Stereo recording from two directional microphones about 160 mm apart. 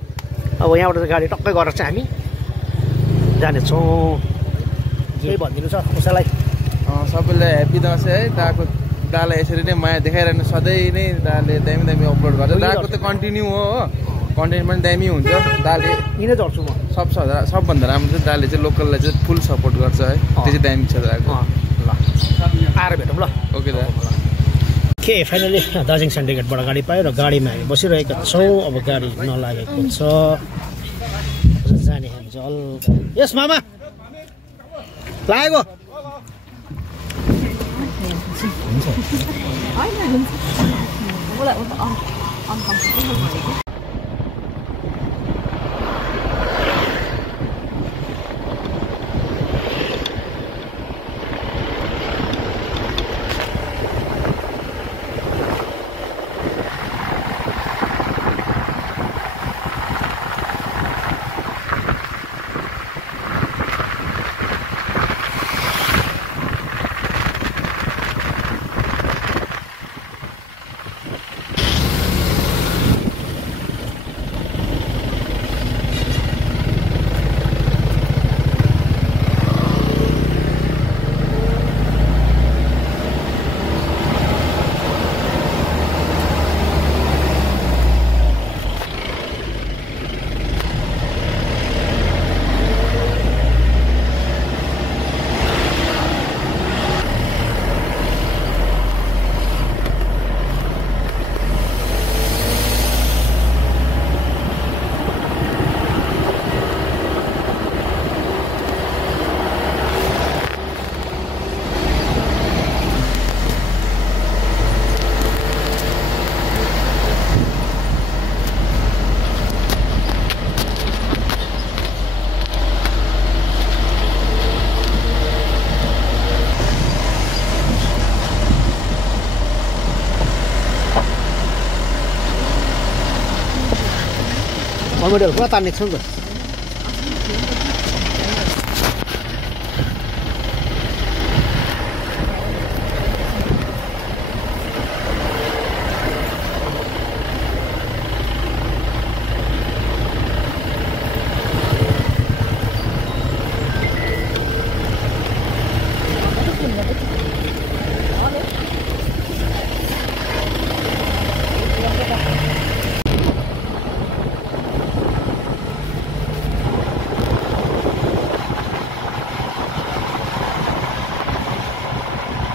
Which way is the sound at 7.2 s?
15° right (ahead or behind).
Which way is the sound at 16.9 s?
30° right (ahead or behind).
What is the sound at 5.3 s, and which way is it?
Speech, 15° left (ahead or behind).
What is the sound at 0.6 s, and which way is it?
Speech, centre (ahead or behind).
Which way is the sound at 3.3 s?
10° left (ahead or behind).